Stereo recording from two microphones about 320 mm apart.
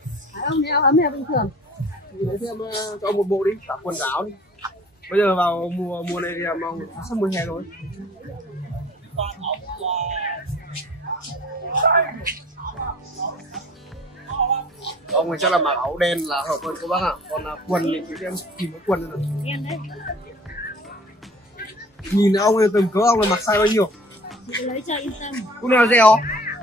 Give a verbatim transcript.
Không, áo ấm hay bình thường? Lấy thêm cho một bộ đi, cả quần áo đi. Bây giờ vào mùa mùa này thì màu sắp mùa hè rồi. Ông ấy chắc là mặc áo đen là hợp hơn các bác ạ. Còn là quần thì chỉ em tìm cái quần này. Đen đấy. Nhìn ông ấy tầm cỡ ông là mặc size bao nhiêu? Chị lấy cho yên tâm. Lúc nào dè không?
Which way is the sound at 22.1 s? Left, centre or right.
Centre.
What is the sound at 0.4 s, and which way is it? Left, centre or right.
A woman's voice, left.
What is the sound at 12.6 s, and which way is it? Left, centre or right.
Music, right.